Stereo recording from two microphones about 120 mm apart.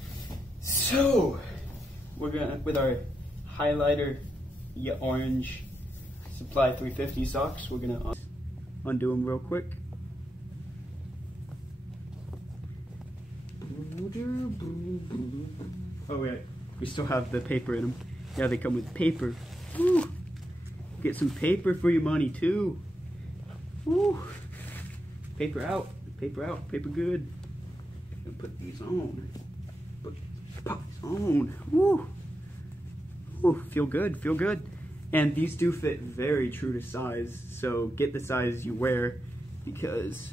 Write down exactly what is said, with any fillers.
So we're gonna, with our highlighter yeah, orange Supply three fifty socks, we're gonna un undo them real quick. Oh wait, we still have the paper in them. Yeah, they come with paper. Woo. Get some paper for your money too. Woo. Paper out, paper out, paper good. And put these on. Put, put these on. Woo. Woo. Feel good, feel good. And these do fit very true to size, so get the size you wear because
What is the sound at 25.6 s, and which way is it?
Speech, 5° right (ahead or behind).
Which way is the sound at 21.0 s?
15° left (ahead or behind).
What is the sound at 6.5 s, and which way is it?
Speech, 15° left (ahead or behind).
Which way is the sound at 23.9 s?
10° left (ahead or behind).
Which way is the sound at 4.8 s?
15° left (ahead or behind).